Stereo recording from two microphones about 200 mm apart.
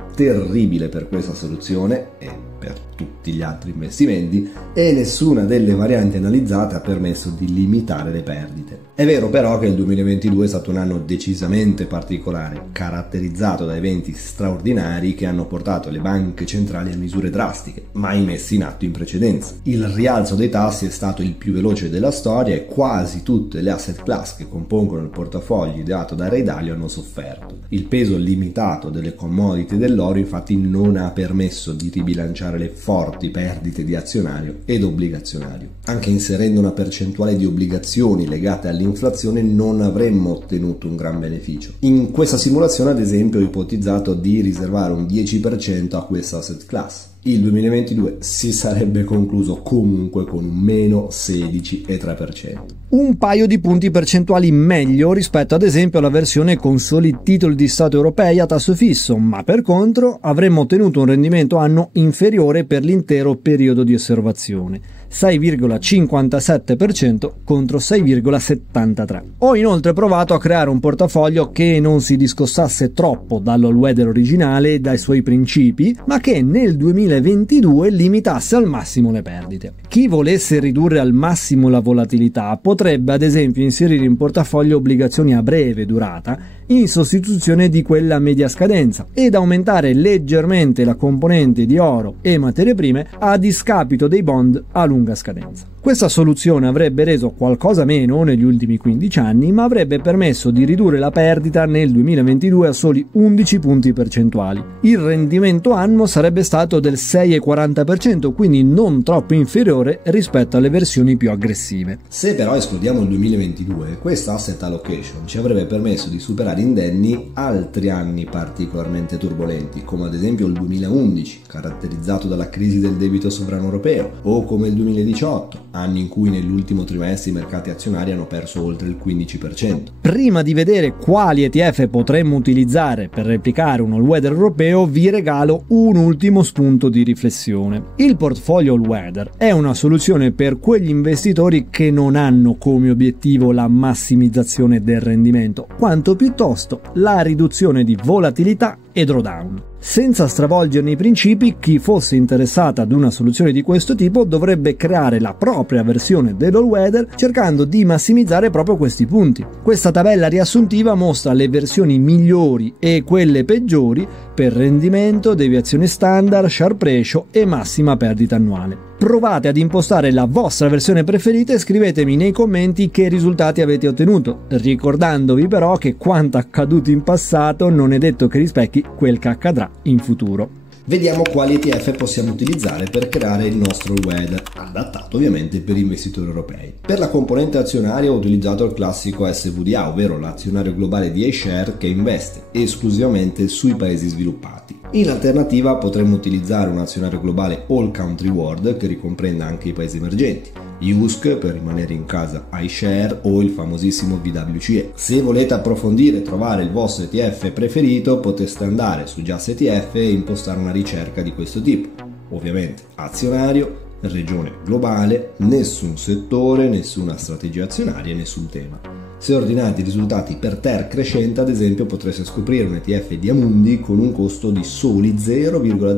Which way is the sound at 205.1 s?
30° left (ahead or behind).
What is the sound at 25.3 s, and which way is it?
Speech, 5° left (ahead or behind).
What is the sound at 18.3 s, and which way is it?
A man's voice, centre (ahead or behind).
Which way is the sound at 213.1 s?
30° left (ahead or behind).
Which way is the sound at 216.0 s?
35° left (ahead or behind).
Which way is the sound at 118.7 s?
20° left (ahead or behind).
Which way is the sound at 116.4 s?
15° left (ahead or behind).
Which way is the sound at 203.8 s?
40° left (ahead or behind).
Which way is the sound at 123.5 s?
30° left (ahead or behind).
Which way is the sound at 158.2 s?
5° left (ahead or behind).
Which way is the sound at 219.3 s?
30° left (ahead or behind).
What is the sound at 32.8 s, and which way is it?
Speech, 20° left (ahead or behind).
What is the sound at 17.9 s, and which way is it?
Speech, 15° left (ahead or behind).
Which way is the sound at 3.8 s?
Centre (ahead or behind).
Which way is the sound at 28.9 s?
Centre (ahead or behind).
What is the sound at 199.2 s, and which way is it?
Speech, 35° left (ahead or behind).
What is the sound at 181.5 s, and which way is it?
Speech, centre (ahead or behind).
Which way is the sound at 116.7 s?
30° left (ahead or behind).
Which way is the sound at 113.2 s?
25° left (ahead or behind).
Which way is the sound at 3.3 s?
15° right (ahead or behind).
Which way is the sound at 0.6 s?
Centre (ahead or behind).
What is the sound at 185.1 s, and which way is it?
Speech, 40° left (ahead or behind).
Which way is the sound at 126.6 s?
35° left (ahead or behind).